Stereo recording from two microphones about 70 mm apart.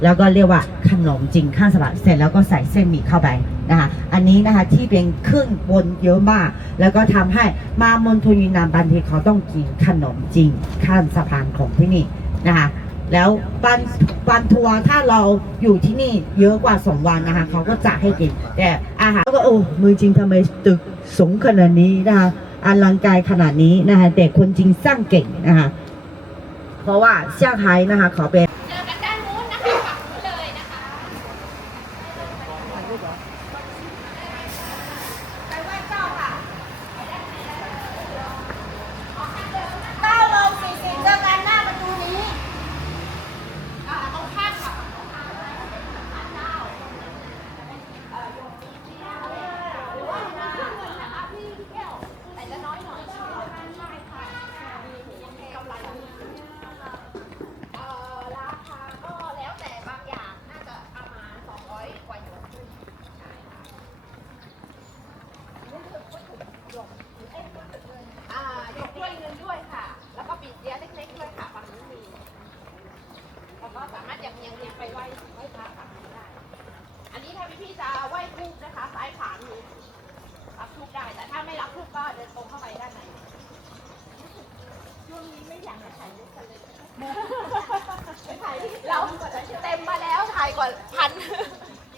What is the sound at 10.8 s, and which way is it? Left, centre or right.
A woman's voice, left.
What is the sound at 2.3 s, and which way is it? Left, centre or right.
Speech, left.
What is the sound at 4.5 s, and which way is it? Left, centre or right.
Speech, left.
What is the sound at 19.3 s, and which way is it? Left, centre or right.
A woman's voice, centre.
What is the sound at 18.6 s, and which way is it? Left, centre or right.
A man's voice, left.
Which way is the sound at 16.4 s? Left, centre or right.
Left.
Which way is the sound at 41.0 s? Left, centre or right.
Right.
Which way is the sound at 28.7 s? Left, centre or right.
Centre.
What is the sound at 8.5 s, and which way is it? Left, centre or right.
Speech, left.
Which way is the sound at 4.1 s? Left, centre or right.
Left.